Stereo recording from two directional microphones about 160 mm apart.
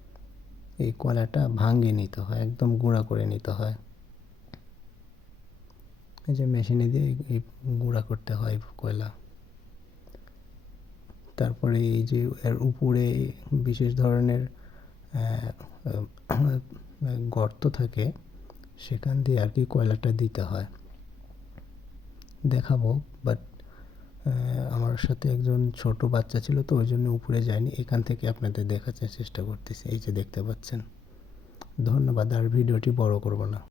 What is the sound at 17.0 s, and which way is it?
Speech, 30° left (ahead or behind).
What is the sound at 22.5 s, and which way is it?
Speech, 35° left (ahead or behind).